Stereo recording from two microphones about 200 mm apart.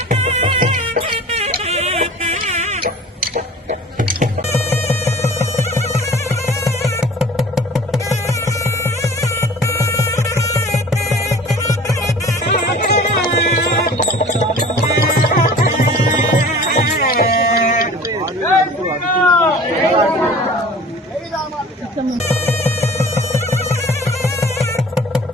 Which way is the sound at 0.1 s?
35° right (ahead or behind).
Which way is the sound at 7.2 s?
Centre (ahead or behind).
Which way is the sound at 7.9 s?
15° left (ahead or behind).